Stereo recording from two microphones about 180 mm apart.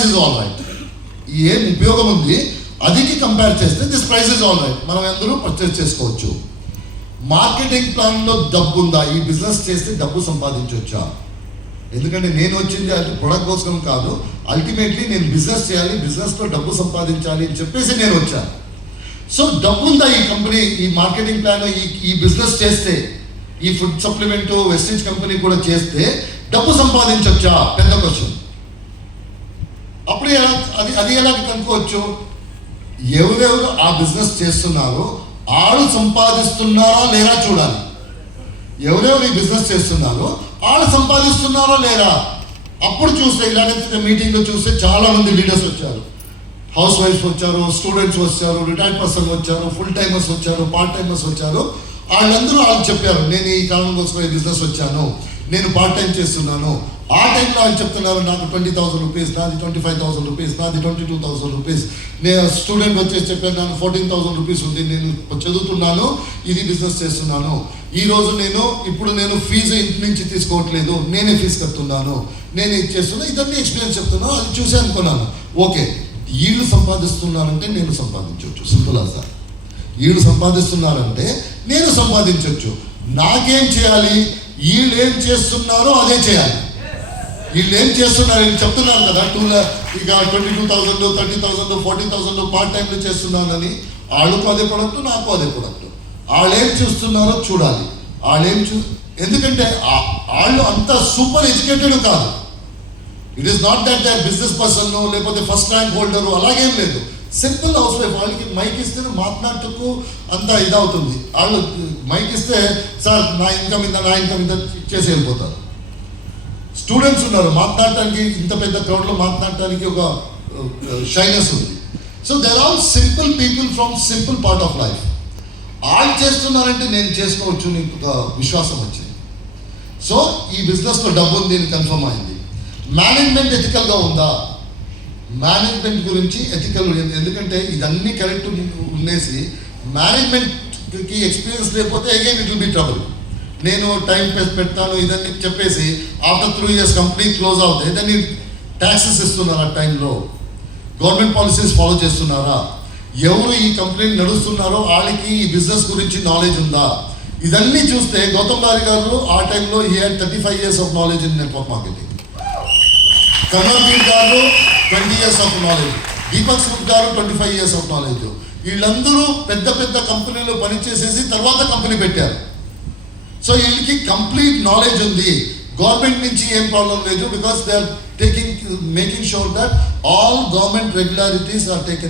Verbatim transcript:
Is all right. ఏం ఉపయోగం ఉంది అదికి కంపేర్ చేస్తే this price is all right, మనం అందరూ పర్చేస్ చేసుకోవచ్చు. మార్కెటింగ్ ప్లాన్లో డబ్బు ఉందా? ఈ బిజినెస్ చేస్తే డబ్బు సంపాదించవచ్చా? ఎందుకంటే నేను వచ్చింది అది ప్రొడక్ట్ కోసం కాదు, అల్టిమేట్లీ నేను బిజినెస్ చేయాలి, బిజినెస్లో డబ్బు సంపాదించాలి అని చెప్పేసి నేను వచ్చాను. సో డబ్బు ఉందా ఈ కంపెనీ, ఈ మార్కెటింగ్ ప్లాన్, ఈ ఈ బిజినెస్ చేస్తే, ఈ ఫుడ్ సప్లిమెంటు వెస్టేజ్ కంపెనీ కూడా చేస్తే డబ్బు సంపాదించవచ్చా? పెద్ద క్వశ్చన్. అప్పుడు ఎలా అది అది ఎలా కనుక్కోవచ్చు? ఎవరెవరు ఆ బిజినెస్ చేస్తున్నారో ఆళ్ళు సంపాదిస్తున్నారా లేరా చూడాలి. ఎవరెవరు ఈ బిజినెస్ చేస్తున్నారో వాళ్ళు సంపాదిస్తున్నారా లేరా అప్పుడు చూస్తే, ఇలాగైతే మీటింగ్లో చూస్తే చాలామంది లీడర్స్ వచ్చారు, హౌస్ వైఫ్స్ వచ్చారు, స్టూడెంట్స్ వచ్చారు, రిటైర్డ్ పర్సన్ వచ్చారు, ఫుల్ టైమర్స్ వచ్చారు, పార్ట్ టైమర్స్ వచ్చారు. వాళ్ళందరూ వాళ్ళు చెప్పారు నేను ఈ కారణం కోసం ఈ బిజినెస్ వచ్చాను, నేను పార్ట్ టైం చేస్తున్నాను. ఆ టైంలో వాళ్ళు చెప్తున్నారు నాకు ట్వంటీ థౌసండ్ రూపీస్, నాది ట్వంటీ ఫైవ్ థౌసండ్ రూపీస్, నాది ట్వంటీ టూ థౌసండ్ రూపీస్. నేను స్టూడెంట్ వచ్చేసి చెప్పాను నాకు ఫోర్టీన్ థౌసండ్ రూపీస్ ఉంది, నేను చదువుతున్నాను, ఇది బిజినెస్ చేస్తున్నాను. ఈరోజు నేను ఇప్పుడు నేను ఫీజు ఇంటి నుంచి తీసుకోవట్లేదు, నేనే ఫీజు కడుతున్నాను, నేనే ఇచ్చేస్తున్నా, ఇదన్నీ ఎక్స్పీరియన్స్ చెప్తున్నాను. అది చూసి అనుకున్నాను ఓకే వీళ్ళు సంపాదిస్తున్నారంటే నేను సంపాదించవచ్చు, సింపుల్ as that. వీళ్ళు సంపాదిస్తున్నారంటే నేను సంపాదించవచ్చు. నాకేం చేయాలి? వీళ్ళు ఏం చేస్తున్నారో అదే చేయాలి. వీళ్ళు ఏం చేస్తున్నారు వీళ్ళు చెప్తున్నారు కదా టూ ఇక twenty two thousand thirty thousand forty thousand part టైంలో చేస్తున్నానని. వాళ్ళకు అదే ప్రొడక్ట్, నాకు అదే ప్రొడక్ట్. వాళ్ళు ఏం చూస్తున్నారో చూడాలి. వాళ్ళు ఏం చూ ఎందుకంటే వాళ్ళు అంత సూపర్ ఎడ్యుకేటెడ్ కాదు. It is not that they business person లేకపోతే ఫస్ట్ ర్యాంక్ హోల్డరు అలాగేం లేదు. Simple house wife. వాళ్ళకి మైక్ ఇస్తే మాట్లాడటకు అంత ఇదవుతుంది. వాళ్ళు మైక్ ఇస్తే సార్ నా ఇన్కమ్ ఇంత నా ఇన్కమ్ ఇంత ఇచ్చేసి వెళ్ళిపోతారు. స్టూడెంట్స్ ఉన్నారు, మాట్లాడటానికి ఇంత పెద్ద క్రౌడ్లో మాట్లాడటానికి ఒక షైనెస్ ఉంది. So there are simple people from simple part of life. వాళ్ళు చేస్తున్నారంటే నేను చేసుకోవచ్చు, నీకు ఒక విశ్వాసం వచ్చింది. సో ఈ బిజినెస్లో డబ్బు ఉంది అని కన్ఫర్మ్ అయింది. మేనేజ్మెంట్ ఎథికల్గా ఉందా? మేనేజ్మెంట్ గురించి ఎథికల్, ఎందుకంటే ఇదన్నీ కరెక్ట్ ఉండేసి మేనేజ్మెంట్కి ఎక్స్పీరియన్స్ లేకపోతే again it will be trouble. నేను టైం పెడతాను ఇదని చెప్పేసి after three years company close అవుతాయి. దాన్ని ట్యాక్సెస్ ఇస్తున్నారా టైంలో? గవర్నమెంట్ పాలసీస్ ఫాలో చేస్తున్నారా? ఎవరు ఈ కంపెనీ నడుస్తున్నారో వాళ్ళకి ఈ బిజినెస్ గురించి నాలెడ్జ్ ఉందా? ఇదన్నీ చూస్తే గౌతమ్ బారి గారు ఆ టైంలో he had thirty five years of knowledge in network marketing. కమర్దీప్ గారు twenty years of knowledge, Deepak Sukh గారు twenty five years of knowledge. వీళ్ళందరూ పెద్ద పెద్ద కంపెనీలో పనిచేసేసి తర్వాత కంపెనీ పెట్టారు. సో వీళ్ళకి కంప్లీట్ నాలెడ్జ్ ఉంది. గవర్నమెంట్ నుంచి ఏం ప్రాబ్లం లేదు, because they are taking making sure that all government regularities are taken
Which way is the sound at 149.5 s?
50° right (ahead or behind).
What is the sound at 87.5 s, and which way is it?
A man's voice, 55° right (ahead or behind).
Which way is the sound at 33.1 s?
50° right (ahead or behind).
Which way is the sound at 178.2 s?
55° right (ahead or behind).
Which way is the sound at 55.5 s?
55° right (ahead or behind).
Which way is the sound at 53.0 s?
55° right (ahead or behind).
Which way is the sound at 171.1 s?
55° right (ahead or behind).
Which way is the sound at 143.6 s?
55° right (ahead or behind).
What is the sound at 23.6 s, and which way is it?
A man's voice, 50° right (ahead or behind).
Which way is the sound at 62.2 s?
55° right (ahead or behind).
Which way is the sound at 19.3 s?
50° right (ahead or behind).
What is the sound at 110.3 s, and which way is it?
A man's voice, 50° right (ahead or behind).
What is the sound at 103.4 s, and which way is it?
A man's voice, 50° right (ahead or behind).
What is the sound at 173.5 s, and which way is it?
A man's voice, 55° right (ahead or behind).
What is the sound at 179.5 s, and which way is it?
A man's voice, 50° right (ahead or behind).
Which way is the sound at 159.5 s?
50° right (ahead or behind).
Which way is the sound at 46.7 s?
50° right (ahead or behind).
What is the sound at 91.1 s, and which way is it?
A man's voice, 50° right (ahead or behind).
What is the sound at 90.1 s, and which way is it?
A man's voice, 55° right (ahead or behind).